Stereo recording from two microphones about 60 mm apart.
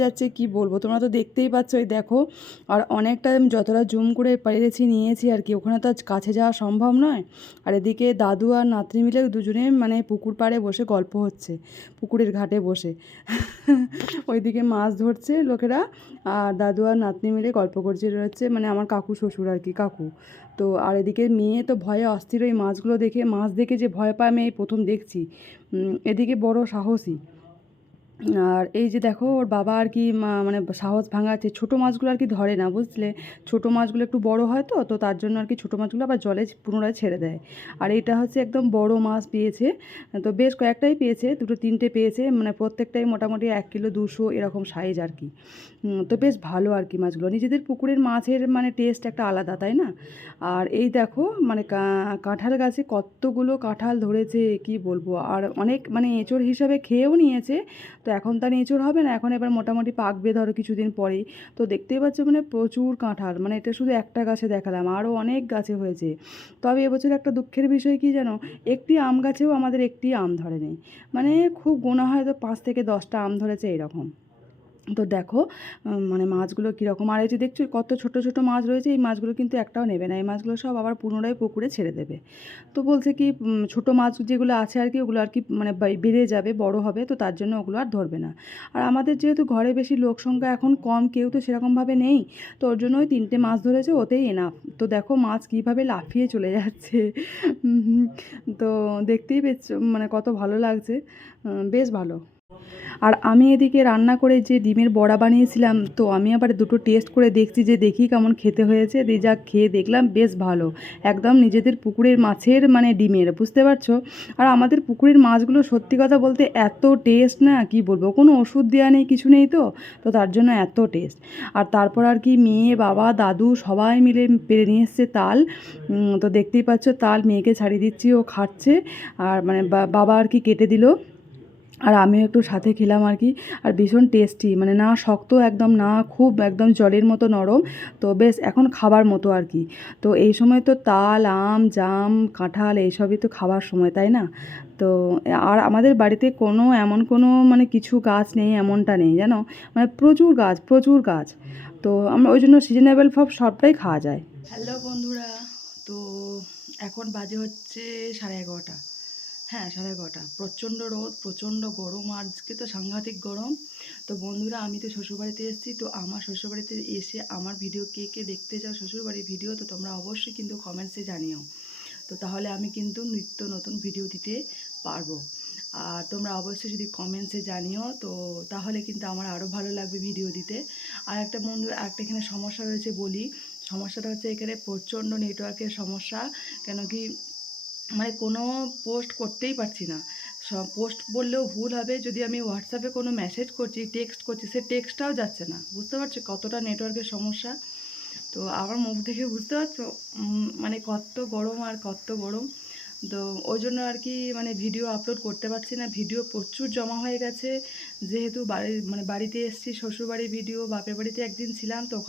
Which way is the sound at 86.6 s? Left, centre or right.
Left.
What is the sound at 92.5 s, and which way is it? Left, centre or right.
Speech, left.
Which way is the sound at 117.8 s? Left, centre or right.
Left.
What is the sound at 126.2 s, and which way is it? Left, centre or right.
Speech, left.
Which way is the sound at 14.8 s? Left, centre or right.
Left.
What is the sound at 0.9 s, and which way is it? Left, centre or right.
Speech, left.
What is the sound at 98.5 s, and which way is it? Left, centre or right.
Speech, left.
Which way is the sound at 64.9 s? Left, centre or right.
Left.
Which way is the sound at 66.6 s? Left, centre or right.
Left.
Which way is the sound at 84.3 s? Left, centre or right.
Left.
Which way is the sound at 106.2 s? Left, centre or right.
Left.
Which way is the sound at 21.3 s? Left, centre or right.
Left.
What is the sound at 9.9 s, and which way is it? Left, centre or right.
Speech, left.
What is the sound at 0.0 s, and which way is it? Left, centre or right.
Speech, left.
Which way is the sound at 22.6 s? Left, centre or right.
Left.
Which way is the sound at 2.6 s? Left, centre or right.
Left.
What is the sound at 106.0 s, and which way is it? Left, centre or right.
Speech, left.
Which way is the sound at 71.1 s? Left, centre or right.
Left.